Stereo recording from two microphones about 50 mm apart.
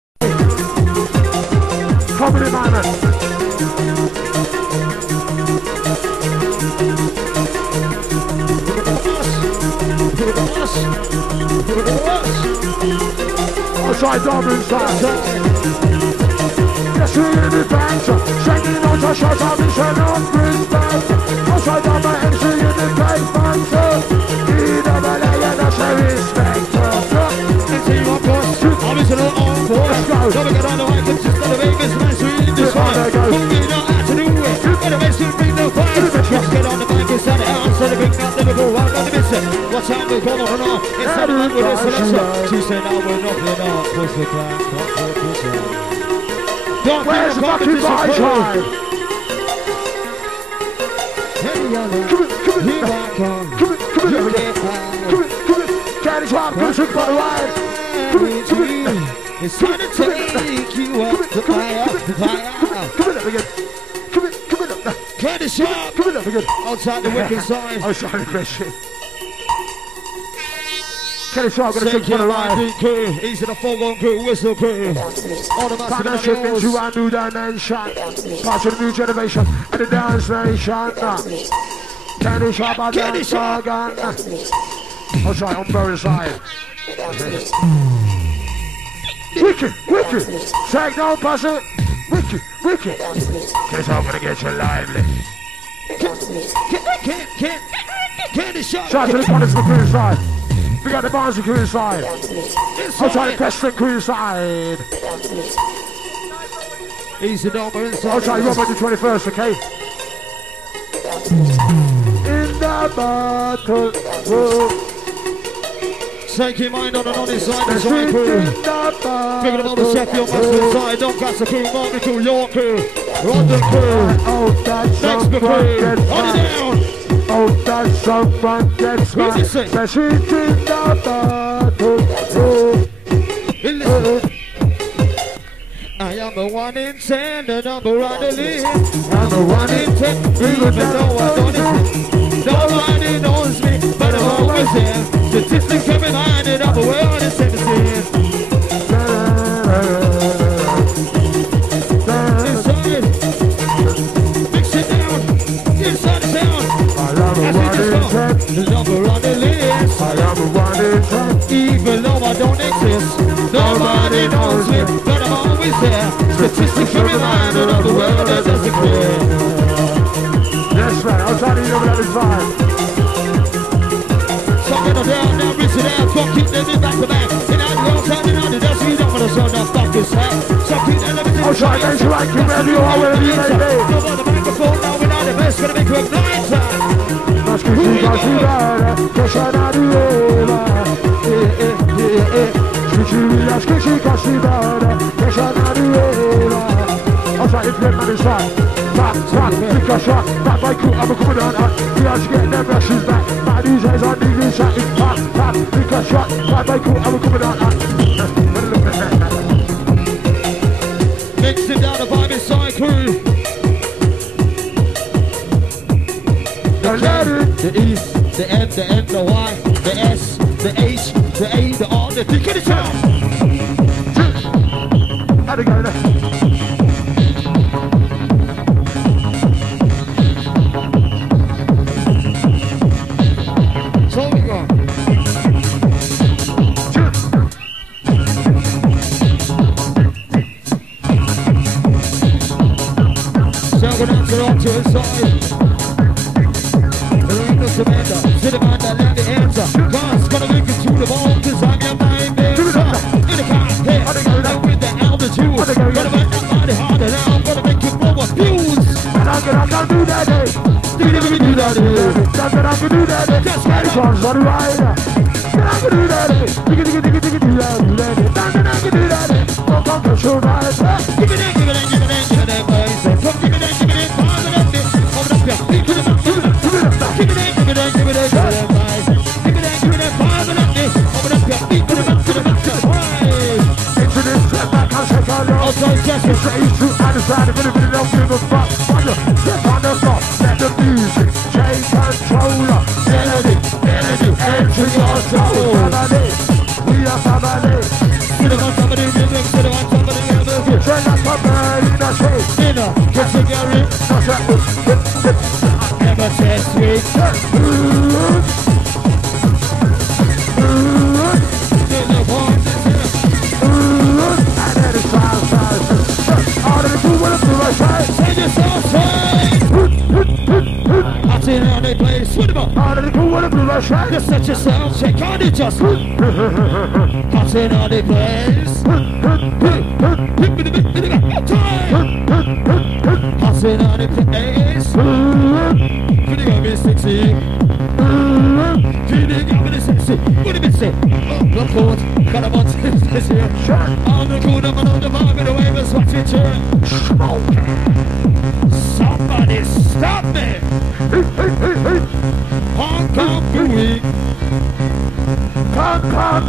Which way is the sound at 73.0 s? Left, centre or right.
Left.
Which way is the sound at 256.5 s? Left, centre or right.
Left.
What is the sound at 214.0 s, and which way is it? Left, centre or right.
Music, left.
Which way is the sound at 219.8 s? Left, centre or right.
Left.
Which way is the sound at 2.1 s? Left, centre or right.
Centre.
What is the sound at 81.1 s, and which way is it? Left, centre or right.
Music, centre.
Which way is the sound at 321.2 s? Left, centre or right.
Left.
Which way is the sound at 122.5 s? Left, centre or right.
Left.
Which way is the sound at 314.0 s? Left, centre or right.
Left.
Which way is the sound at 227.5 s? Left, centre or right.
Centre.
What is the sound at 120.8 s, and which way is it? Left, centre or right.
Speech, centre.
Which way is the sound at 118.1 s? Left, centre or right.
Left.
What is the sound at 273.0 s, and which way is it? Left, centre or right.
Music, left.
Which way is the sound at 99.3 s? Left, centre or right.
Left.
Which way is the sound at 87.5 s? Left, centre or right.
Centre.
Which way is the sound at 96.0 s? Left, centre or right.
Left.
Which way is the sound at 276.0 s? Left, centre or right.
Left.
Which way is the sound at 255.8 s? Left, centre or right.
Left.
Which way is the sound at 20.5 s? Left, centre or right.
Centre.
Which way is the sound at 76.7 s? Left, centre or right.
Centre.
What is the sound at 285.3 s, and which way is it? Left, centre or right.
Music, left.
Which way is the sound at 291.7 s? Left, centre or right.
Left.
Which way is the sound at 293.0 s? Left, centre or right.
Left.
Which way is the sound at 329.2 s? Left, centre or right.
Left.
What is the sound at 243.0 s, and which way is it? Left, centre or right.
Music, left.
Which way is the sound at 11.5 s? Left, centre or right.
Centre.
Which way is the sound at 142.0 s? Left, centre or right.
Left.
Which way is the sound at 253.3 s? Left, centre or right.
Left.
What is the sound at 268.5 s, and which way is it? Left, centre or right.
Music, left.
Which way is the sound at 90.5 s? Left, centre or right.
Centre.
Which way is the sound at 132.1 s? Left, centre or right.
Left.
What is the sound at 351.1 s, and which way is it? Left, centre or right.
Speech, left.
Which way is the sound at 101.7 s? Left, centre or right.
Left.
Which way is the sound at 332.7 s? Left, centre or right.
Left.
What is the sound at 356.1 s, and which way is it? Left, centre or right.
Music, left.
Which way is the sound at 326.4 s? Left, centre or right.
Left.